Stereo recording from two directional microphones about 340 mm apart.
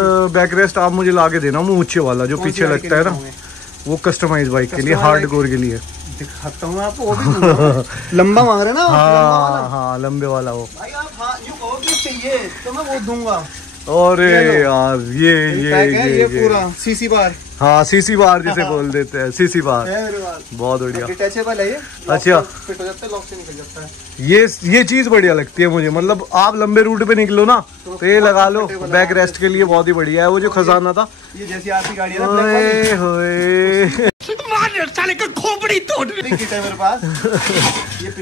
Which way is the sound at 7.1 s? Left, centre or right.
Centre.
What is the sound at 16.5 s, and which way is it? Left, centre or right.
Speech, left.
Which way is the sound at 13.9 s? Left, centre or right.
Centre.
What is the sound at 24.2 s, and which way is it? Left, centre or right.
Speech, centre.